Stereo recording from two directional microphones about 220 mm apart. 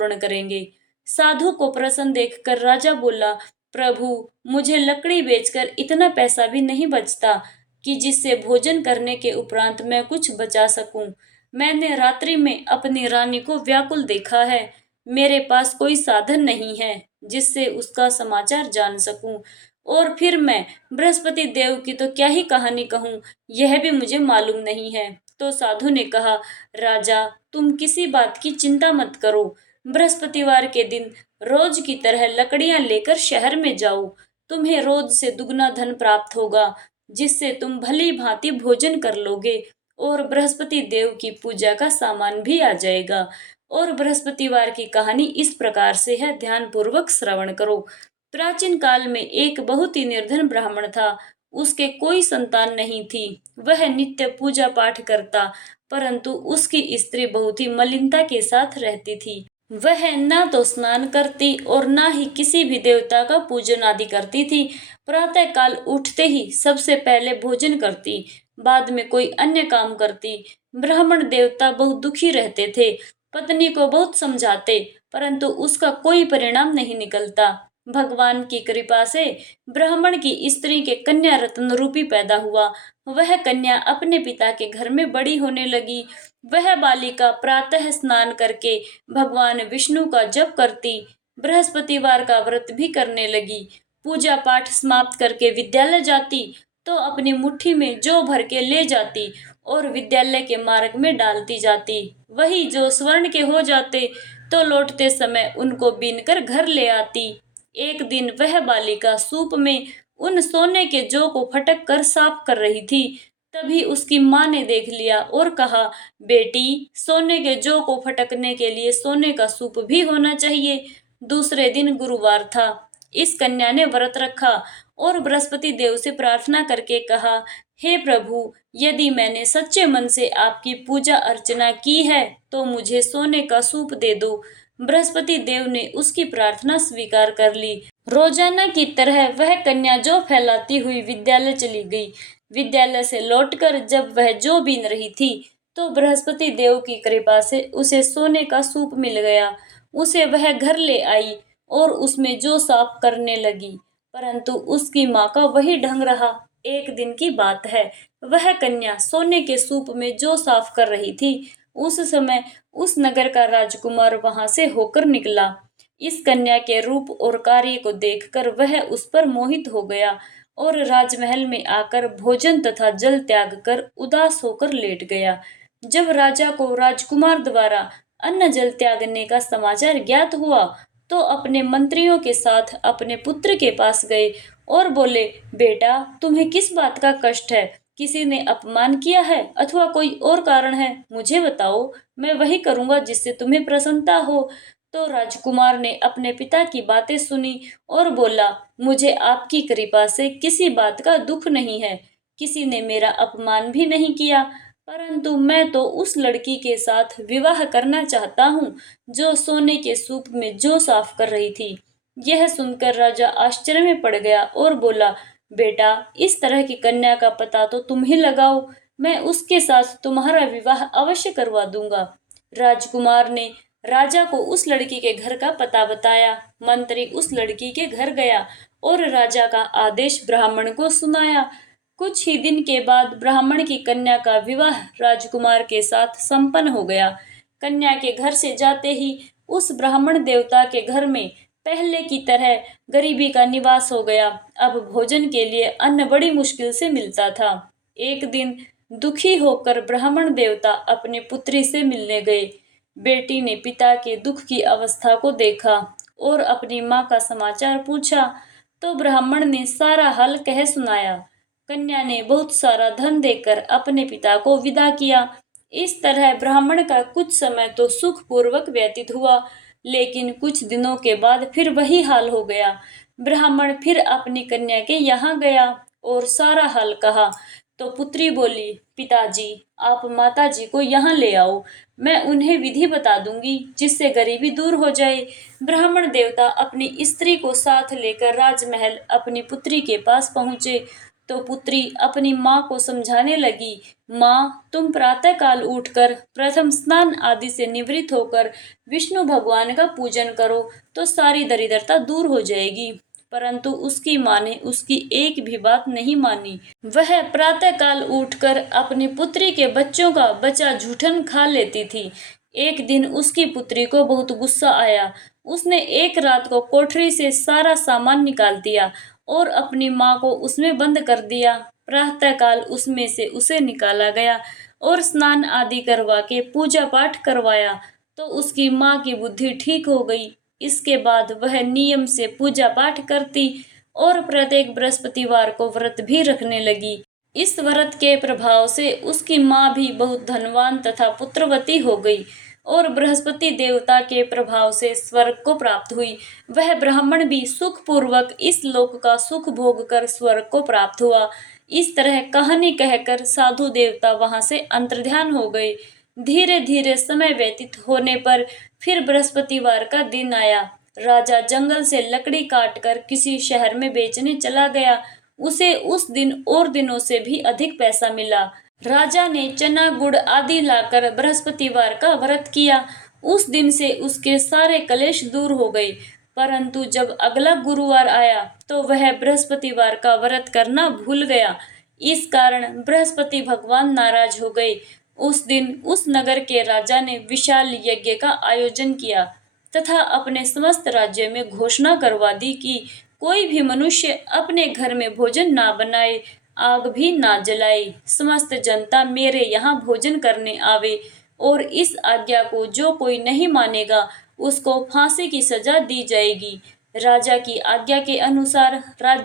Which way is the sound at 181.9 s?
25° right (ahead or behind).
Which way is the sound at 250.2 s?
25° right (ahead or behind).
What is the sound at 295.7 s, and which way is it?
Speech, 25° right (ahead or behind).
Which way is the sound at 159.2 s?
30° right (ahead or behind).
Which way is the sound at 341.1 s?
30° right (ahead or behind).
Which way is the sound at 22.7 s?
30° right (ahead or behind).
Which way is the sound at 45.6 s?
30° right (ahead or behind).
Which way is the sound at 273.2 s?
25° right (ahead or behind).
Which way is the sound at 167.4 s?
25° right (ahead or behind).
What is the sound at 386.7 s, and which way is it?
A woman's voice, 30° right (ahead or behind).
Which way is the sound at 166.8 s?
45° right (ahead or behind).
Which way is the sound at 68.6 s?
30° right (ahead or behind).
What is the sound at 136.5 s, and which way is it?
A woman's voice, 30° right (ahead or behind).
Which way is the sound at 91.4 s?
30° right (ahead or behind).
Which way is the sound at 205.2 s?
25° right (ahead or behind).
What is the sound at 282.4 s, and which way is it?
A woman's voice, 25° right (ahead or behind).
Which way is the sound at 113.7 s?
30° right (ahead or behind).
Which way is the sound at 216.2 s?
25° right (ahead or behind).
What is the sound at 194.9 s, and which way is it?
A woman's voice, 25° right (ahead or behind).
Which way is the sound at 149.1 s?
25° right (ahead or behind).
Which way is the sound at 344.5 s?
50° right (ahead or behind).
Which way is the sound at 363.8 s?
30° right (ahead or behind).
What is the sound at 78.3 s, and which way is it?
Speech, 30° right (ahead or behind).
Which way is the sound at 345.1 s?
30° right (ahead or behind).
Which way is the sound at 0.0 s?
30° right (ahead or behind).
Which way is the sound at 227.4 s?
30° right (ahead or behind).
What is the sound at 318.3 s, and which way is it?
Speech, 30° right (ahead or behind).